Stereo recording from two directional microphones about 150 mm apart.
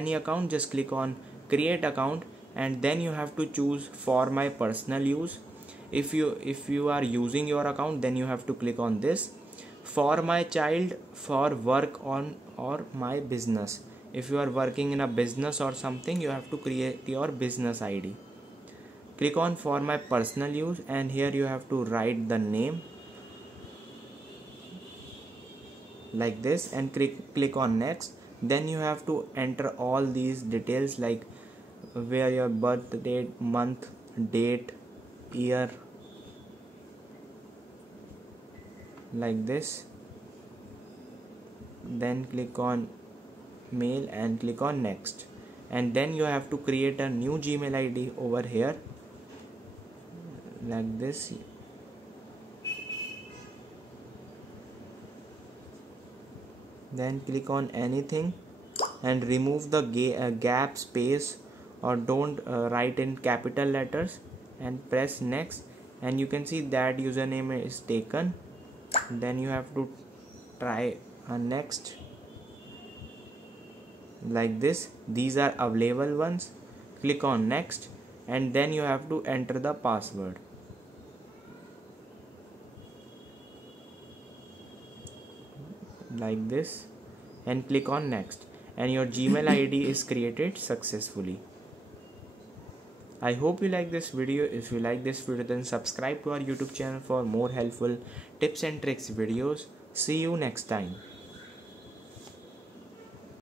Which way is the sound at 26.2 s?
15° right (ahead or behind).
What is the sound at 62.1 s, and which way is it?
Speech, 15° right (ahead or behind).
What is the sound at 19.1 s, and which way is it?
Speech, 10° right (ahead or behind).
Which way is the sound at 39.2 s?
15° right (ahead or behind).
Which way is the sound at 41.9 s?
15° right (ahead or behind).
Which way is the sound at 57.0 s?
25° right (ahead or behind).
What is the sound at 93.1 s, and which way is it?
Speech, 10° right (ahead or behind).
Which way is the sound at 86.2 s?
15° right (ahead or behind).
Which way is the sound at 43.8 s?
15° right (ahead or behind).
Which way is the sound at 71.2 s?
25° right (ahead or behind).